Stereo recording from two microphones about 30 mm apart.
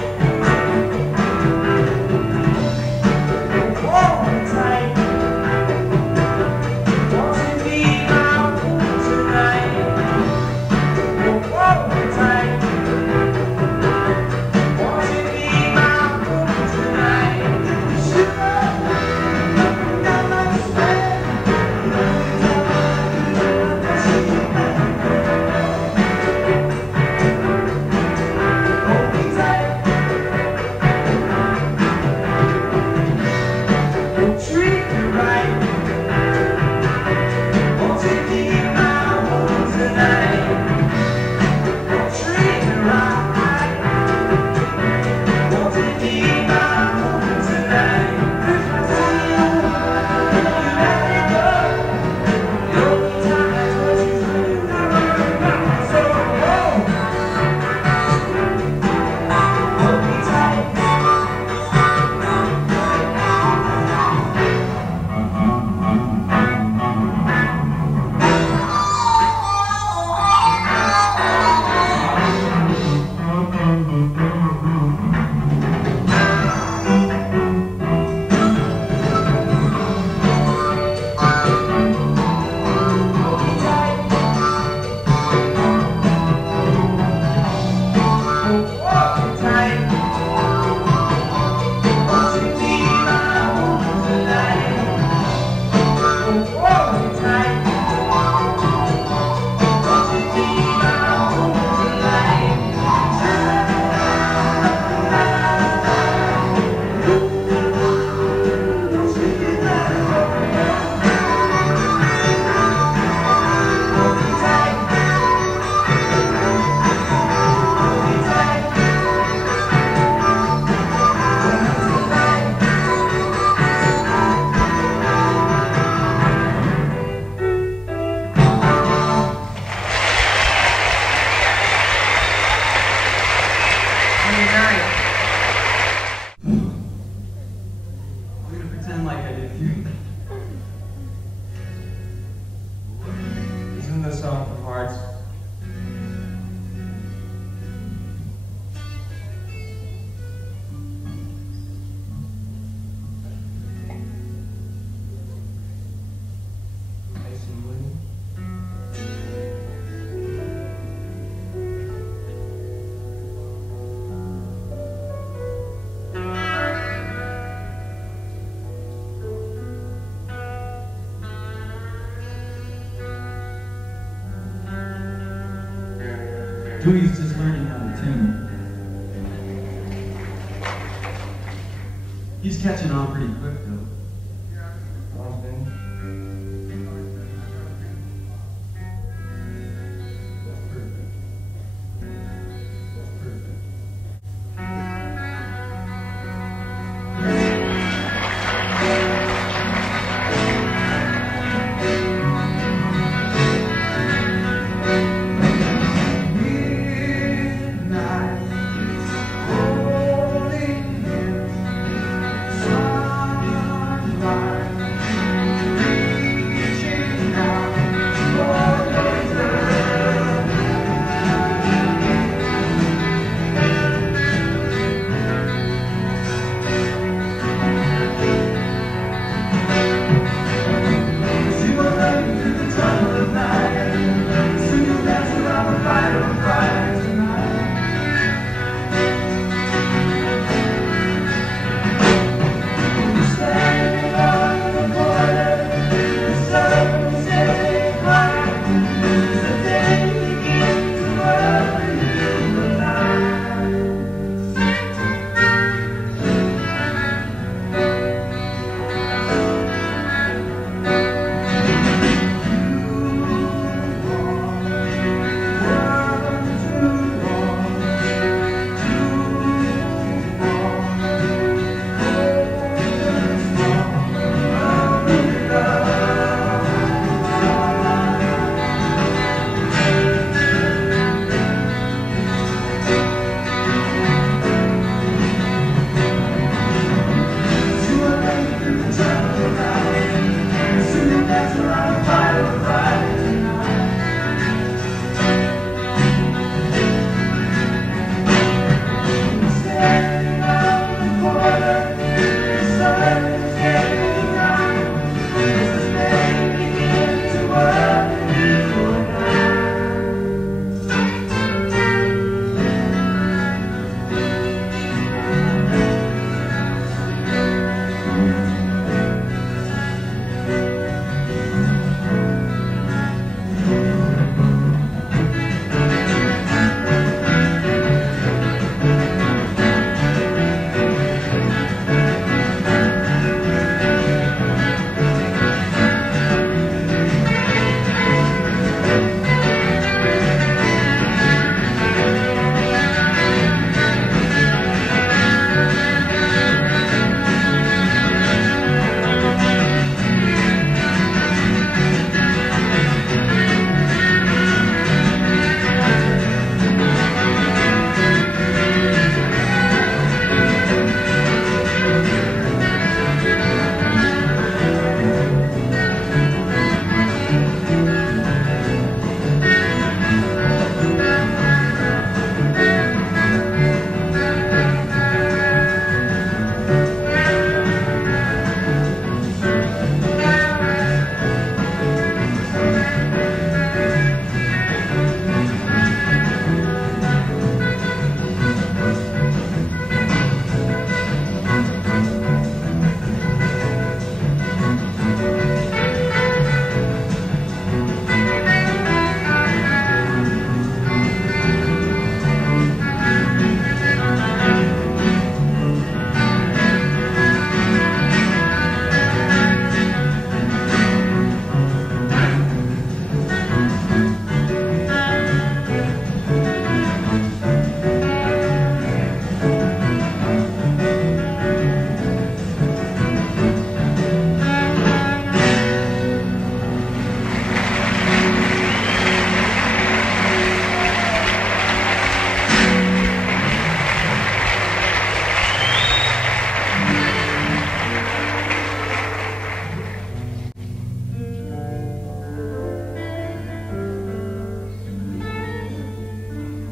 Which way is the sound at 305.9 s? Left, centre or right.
Left.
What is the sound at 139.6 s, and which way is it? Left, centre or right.
Music, centre.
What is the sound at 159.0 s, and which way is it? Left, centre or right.
Music, left.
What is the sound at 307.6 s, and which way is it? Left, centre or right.
Music, centre.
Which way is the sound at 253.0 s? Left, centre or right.
Left.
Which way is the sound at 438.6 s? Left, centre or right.
Left.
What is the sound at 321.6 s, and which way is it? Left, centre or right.
Music, left.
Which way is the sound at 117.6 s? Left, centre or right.
Centre.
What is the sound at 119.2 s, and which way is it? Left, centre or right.
Music, left.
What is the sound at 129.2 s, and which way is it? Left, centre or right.
Music, centre.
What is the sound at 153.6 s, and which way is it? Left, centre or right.
Music, centre.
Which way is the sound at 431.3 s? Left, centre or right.
Left.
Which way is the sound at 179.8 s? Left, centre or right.
Left.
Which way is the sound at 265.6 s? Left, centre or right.
Left.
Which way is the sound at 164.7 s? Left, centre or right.
Centre.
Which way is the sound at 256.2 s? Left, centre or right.
Left.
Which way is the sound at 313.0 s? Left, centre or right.
Left.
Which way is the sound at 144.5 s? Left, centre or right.
Centre.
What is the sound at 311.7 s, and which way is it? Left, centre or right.
Music, left.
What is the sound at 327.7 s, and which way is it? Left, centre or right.
Music, left.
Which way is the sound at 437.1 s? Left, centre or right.
Left.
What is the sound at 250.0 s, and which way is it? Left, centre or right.
Music, left.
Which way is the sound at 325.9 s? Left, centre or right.
Left.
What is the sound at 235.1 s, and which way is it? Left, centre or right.
Music, left.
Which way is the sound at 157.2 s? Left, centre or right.
Left.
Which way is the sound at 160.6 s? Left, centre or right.
Left.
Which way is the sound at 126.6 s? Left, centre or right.
Centre.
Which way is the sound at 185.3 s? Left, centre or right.
Left.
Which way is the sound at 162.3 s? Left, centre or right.
Centre.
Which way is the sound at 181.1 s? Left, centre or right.
Centre.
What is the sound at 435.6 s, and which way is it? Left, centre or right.
Music, left.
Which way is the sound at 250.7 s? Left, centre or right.
Left.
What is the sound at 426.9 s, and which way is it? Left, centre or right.
Music, left.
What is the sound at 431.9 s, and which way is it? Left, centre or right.
Music, left.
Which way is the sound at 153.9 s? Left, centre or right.
Left.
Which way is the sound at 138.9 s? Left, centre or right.
Centre.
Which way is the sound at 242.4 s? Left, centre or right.
Left.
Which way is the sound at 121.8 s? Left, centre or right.
Left.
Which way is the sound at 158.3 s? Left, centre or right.
Centre.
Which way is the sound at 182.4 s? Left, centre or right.
Left.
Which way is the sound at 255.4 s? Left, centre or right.
Left.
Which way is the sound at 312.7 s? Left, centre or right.
Left.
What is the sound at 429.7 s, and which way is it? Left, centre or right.
Music, left.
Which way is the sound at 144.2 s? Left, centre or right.
Left.